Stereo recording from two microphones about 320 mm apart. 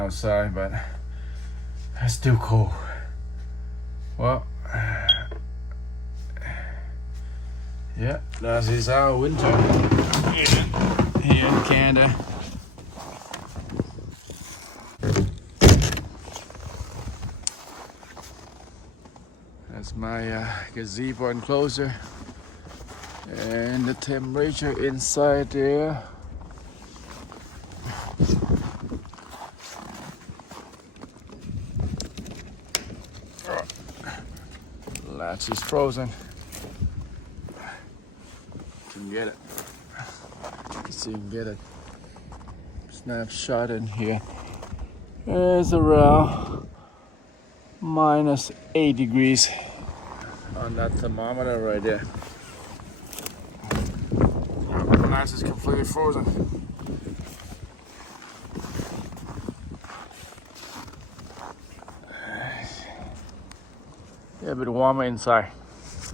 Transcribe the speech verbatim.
outside, but it's still cold. Well, yeah, that is our winter here in Canada. That's my uh, gazebo enclosure, and the temperature inside there latch is frozen. You can get it. So you can get a snapshot in here. It's around minus eight degrees on that thermometer right there. The latch is completely frozen. Yeah, a bit warmer inside.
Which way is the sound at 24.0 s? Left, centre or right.
Centre.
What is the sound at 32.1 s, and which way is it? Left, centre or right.
Clip-clop, centre.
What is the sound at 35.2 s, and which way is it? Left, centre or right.
Speech, centre.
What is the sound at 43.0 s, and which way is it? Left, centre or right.
Speech, centre.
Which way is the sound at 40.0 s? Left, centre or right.
Centre.